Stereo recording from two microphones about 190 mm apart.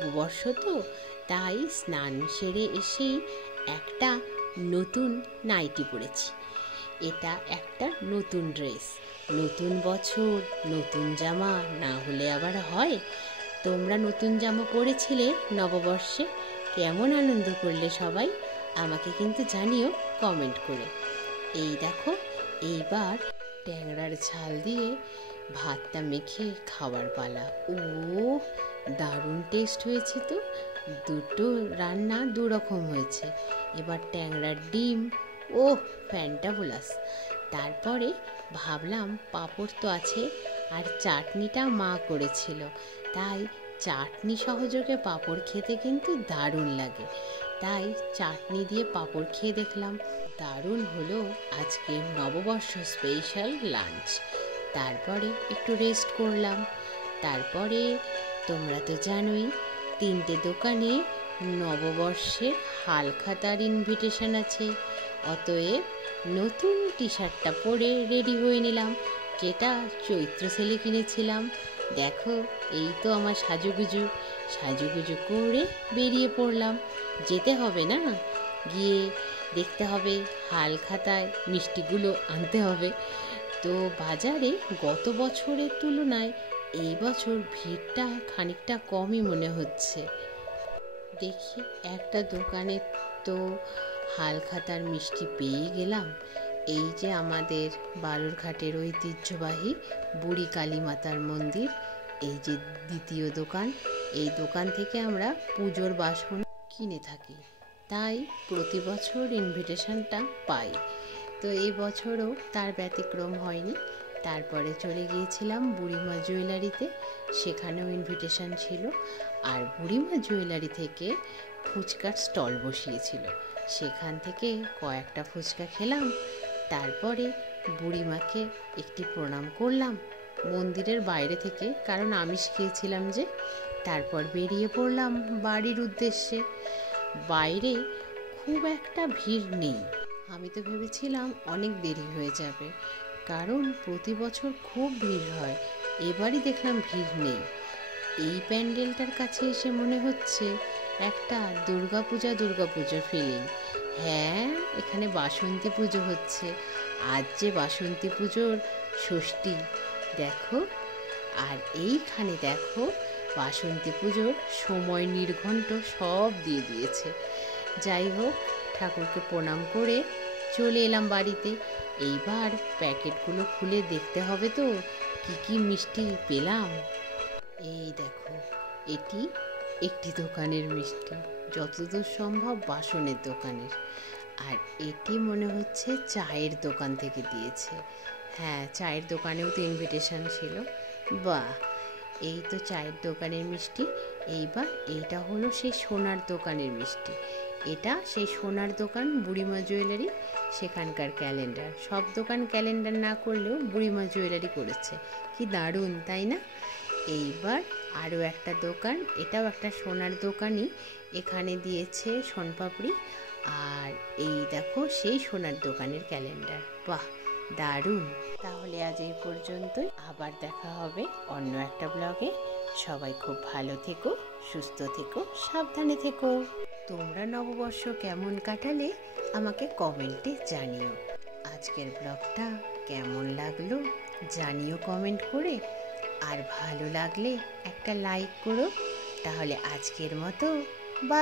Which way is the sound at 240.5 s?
45° right (ahead or behind).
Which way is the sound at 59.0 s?
25° right (ahead or behind).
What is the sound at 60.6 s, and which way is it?
Speech, 25° right (ahead or behind).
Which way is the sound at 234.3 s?
15° right (ahead or behind).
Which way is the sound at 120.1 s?
20° right (ahead or behind).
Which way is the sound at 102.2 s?
20° right (ahead or behind).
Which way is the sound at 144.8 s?
50° right (ahead or behind).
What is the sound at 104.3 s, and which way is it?
Speech, 50° right (ahead or behind).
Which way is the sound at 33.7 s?
25° right (ahead or behind).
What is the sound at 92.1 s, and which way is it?
Speech, 25° right (ahead or behind).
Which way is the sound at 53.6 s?
25° right (ahead or behind).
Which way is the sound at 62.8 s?
25° right (ahead or behind).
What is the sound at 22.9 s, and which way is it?
Speech, 25° right (ahead or behind).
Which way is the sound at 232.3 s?
15° right (ahead or behind).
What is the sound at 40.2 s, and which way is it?
Speech, 45° right (ahead or behind).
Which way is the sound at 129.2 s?
20° right (ahead or behind).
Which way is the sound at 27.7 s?
50° right (ahead or behind).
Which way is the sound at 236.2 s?
15° right (ahead or behind).